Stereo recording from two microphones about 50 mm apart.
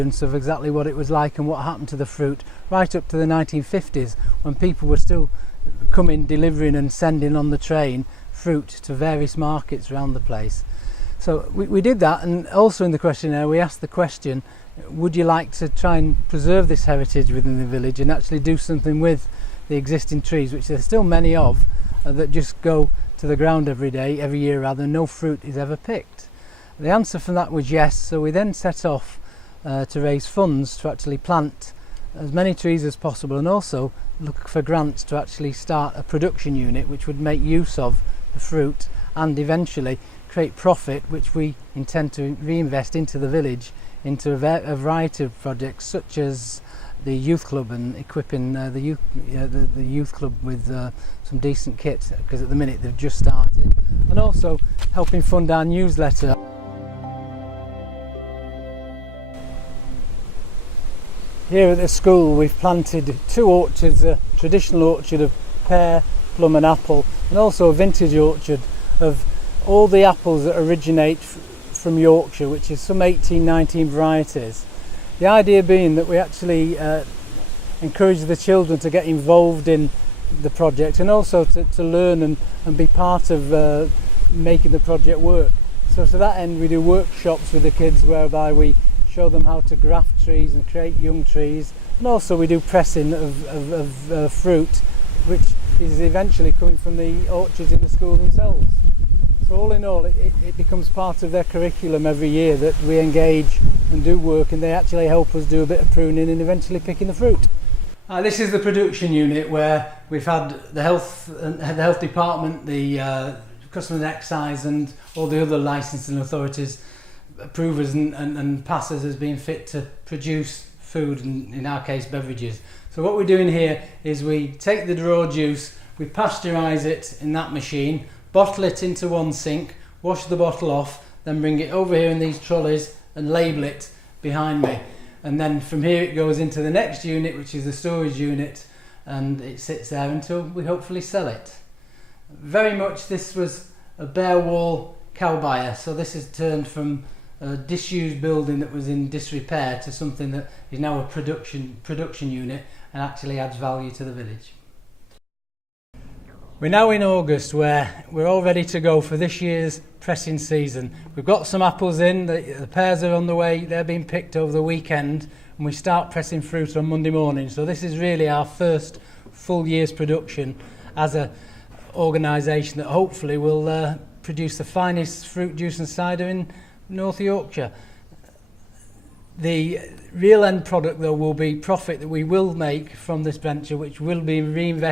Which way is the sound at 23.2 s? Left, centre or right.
Left.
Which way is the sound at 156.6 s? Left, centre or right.
Centre.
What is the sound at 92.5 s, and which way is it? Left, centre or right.
Speech, centre.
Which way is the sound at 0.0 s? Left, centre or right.
Centre.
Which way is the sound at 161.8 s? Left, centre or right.
Centre.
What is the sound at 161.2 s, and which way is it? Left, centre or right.
A man's voice, centre.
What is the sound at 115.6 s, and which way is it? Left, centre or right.
Speech, centre.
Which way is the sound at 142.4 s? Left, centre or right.
Centre.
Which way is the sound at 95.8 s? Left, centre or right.
Centre.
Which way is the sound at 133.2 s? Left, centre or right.
Centre.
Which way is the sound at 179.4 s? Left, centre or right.
Centre.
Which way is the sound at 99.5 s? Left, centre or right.
Centre.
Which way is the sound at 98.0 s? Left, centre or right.
Centre.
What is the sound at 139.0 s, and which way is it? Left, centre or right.
A man's voice, centre.